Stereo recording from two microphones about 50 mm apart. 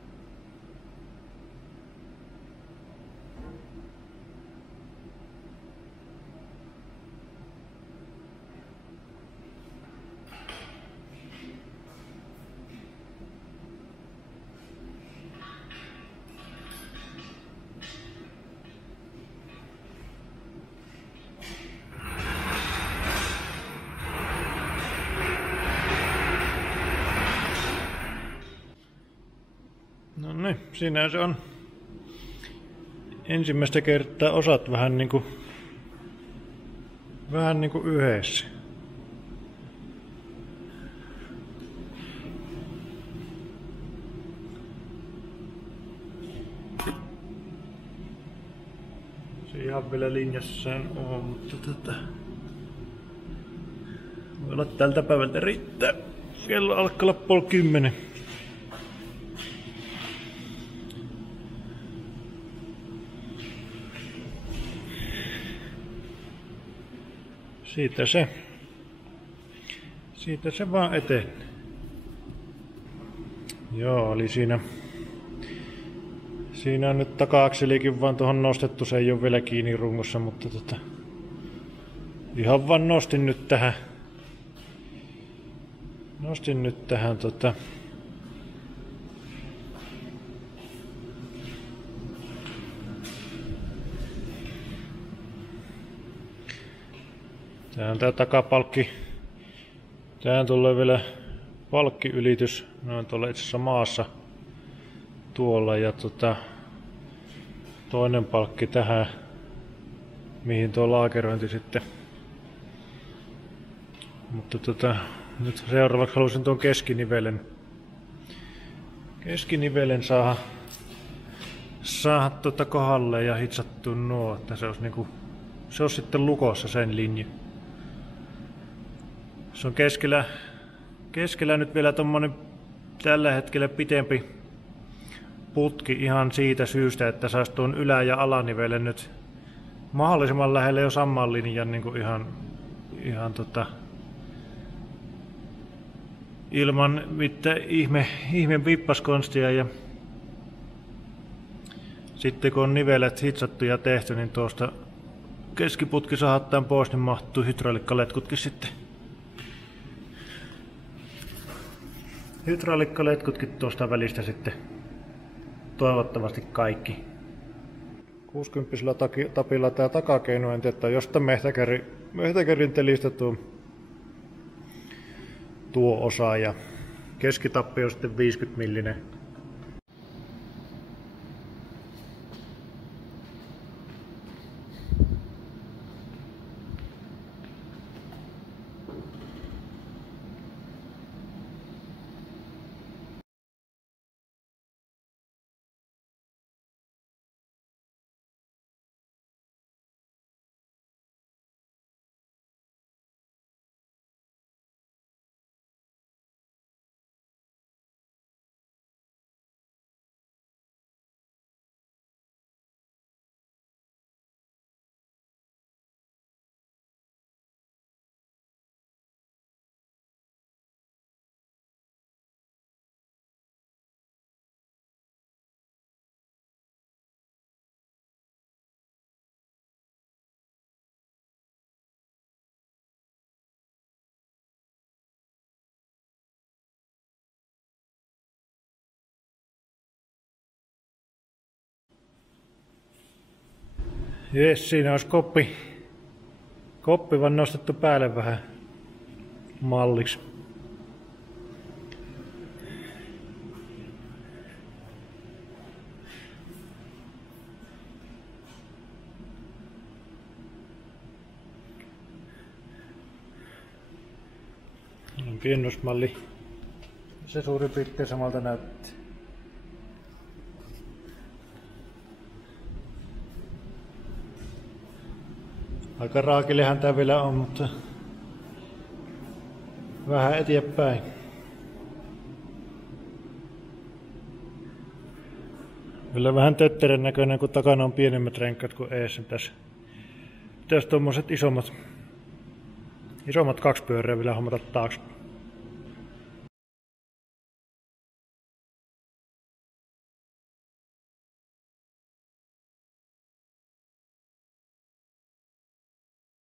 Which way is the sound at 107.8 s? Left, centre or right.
Centre.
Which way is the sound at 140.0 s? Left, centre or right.
Centre.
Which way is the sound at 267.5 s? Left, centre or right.
Centre.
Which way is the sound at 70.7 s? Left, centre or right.
Left.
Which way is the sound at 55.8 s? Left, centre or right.
Left.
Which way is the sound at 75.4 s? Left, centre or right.
Centre.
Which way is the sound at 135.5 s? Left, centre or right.
Centre.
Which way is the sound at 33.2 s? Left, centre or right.
Centre.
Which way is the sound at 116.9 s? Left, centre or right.
Centre.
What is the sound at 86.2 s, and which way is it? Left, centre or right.
A man's voice, centre.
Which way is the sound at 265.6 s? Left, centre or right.
Left.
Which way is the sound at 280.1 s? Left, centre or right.
Centre.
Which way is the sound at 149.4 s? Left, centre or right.
Centre.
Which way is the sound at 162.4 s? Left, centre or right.
Centre.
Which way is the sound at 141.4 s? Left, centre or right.
Centre.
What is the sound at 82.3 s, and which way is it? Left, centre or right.
A man's voice, left.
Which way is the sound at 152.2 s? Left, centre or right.
Centre.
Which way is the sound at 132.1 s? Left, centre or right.
Centre.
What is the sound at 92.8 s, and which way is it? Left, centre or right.
Music, centre.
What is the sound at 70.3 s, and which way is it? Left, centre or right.
A man's voice, centre.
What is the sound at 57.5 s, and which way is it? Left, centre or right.
A man's voice, centre.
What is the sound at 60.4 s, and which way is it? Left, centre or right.
Squish, centre.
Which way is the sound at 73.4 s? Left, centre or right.
Centre.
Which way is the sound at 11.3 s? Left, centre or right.
Centre.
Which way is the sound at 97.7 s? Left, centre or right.
Centre.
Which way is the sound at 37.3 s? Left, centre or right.
Centre.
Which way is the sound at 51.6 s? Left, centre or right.
Left.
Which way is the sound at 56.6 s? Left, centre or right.
Left.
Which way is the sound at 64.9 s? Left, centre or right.
Left.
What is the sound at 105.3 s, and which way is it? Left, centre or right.
A man's voice, centre.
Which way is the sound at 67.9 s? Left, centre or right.
Left.